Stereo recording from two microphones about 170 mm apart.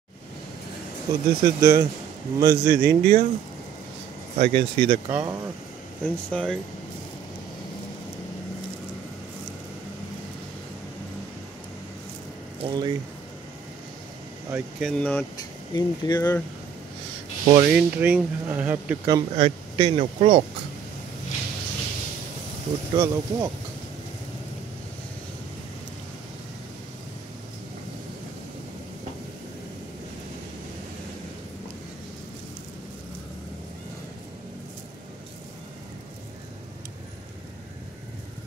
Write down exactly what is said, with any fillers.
So this is the Masjid India. I can see the car inside. Only I cannot enter. For entering I have to come at ten o'clock to twelve o'clock.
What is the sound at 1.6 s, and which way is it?
Speech, 20° right (ahead or behind).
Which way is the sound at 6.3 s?
5° left (ahead or behind).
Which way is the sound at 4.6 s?
30° right (ahead or behind).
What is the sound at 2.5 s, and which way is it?
Speech, 65° right (ahead or behind).